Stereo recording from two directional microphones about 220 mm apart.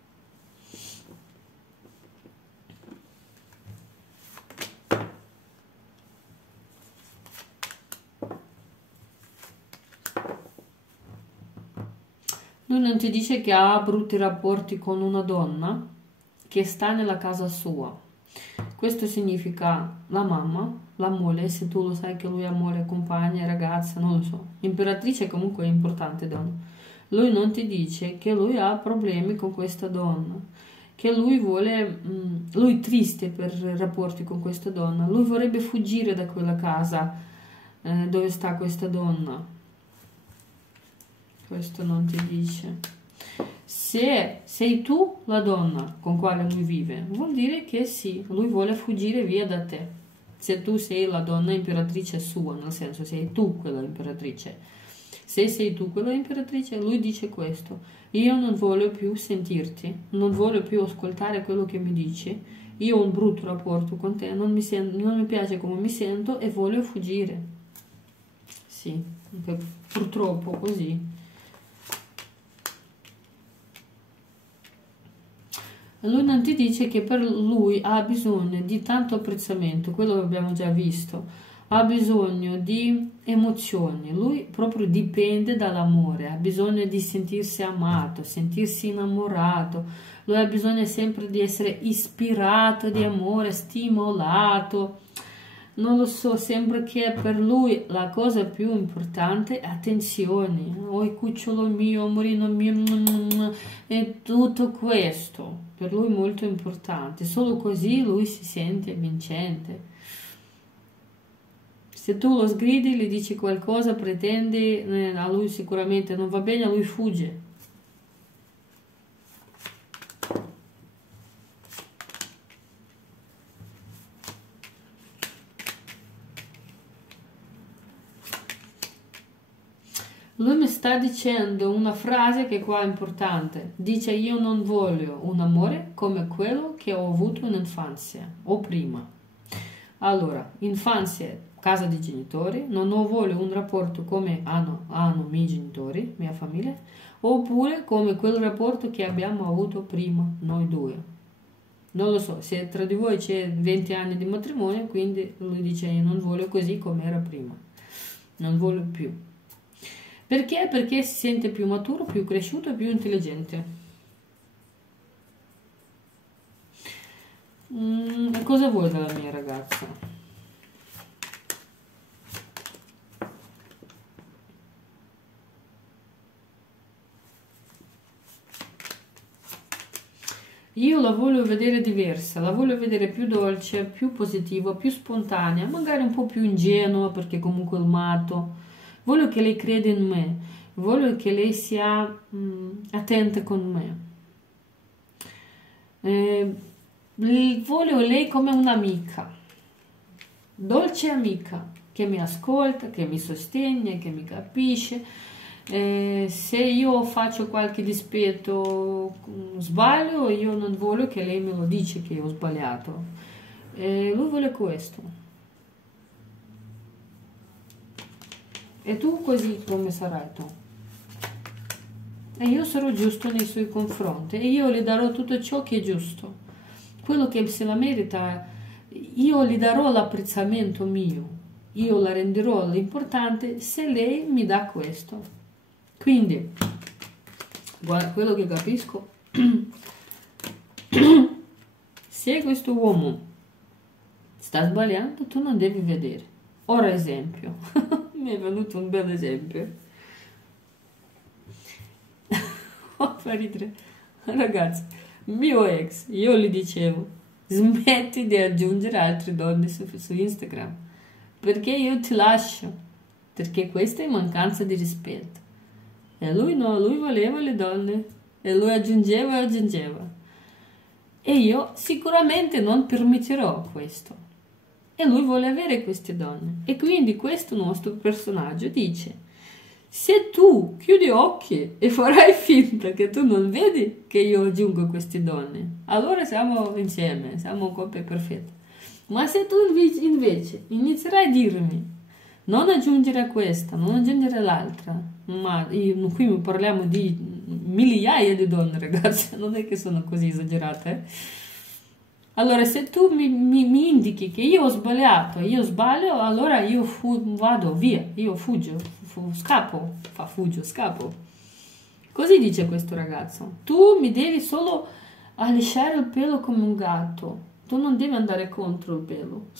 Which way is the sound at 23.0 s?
30° left (ahead or behind).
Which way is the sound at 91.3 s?
30° left (ahead or behind).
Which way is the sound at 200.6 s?
30° left (ahead or behind).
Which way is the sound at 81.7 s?
30° left (ahead or behind).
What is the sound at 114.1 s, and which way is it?
Speech, 30° left (ahead or behind).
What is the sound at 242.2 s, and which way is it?
Speech, 30° left (ahead or behind).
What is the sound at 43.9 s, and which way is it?
Speech, 30° left (ahead or behind).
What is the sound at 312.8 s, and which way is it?
Speech, 30° left (ahead or behind).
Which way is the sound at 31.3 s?
30° left (ahead or behind).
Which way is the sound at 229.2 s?
30° left (ahead or behind).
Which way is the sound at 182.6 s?
30° left (ahead or behind).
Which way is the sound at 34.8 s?
30° left (ahead or behind).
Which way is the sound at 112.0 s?
30° left (ahead or behind).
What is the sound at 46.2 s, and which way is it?
Speech, 30° left (ahead or behind).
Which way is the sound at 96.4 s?
30° left (ahead or behind).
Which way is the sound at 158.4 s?
30° left (ahead or behind).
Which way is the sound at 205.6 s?
30° left (ahead or behind).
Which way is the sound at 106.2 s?
30° left (ahead or behind).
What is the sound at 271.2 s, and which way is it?
Speech, 25° left (ahead or behind).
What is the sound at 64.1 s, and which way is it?
Speech, 30° left (ahead or behind).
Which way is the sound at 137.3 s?
30° left (ahead or behind).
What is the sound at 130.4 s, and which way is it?
A woman's voice, 30° left (ahead or behind).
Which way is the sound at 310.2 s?
30° left (ahead or behind).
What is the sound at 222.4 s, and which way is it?
Speech, 30° left (ahead or behind).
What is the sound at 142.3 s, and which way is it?
Speech, 30° left (ahead or behind).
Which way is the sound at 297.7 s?
30° left (ahead or behind).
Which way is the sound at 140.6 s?
30° left (ahead or behind).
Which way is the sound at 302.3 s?
30° left (ahead or behind).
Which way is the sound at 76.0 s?
30° left (ahead or behind).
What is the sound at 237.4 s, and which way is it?
Typing, 10° left (ahead or behind).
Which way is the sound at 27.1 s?
30° left (ahead or behind).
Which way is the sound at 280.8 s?
25° left (ahead or behind).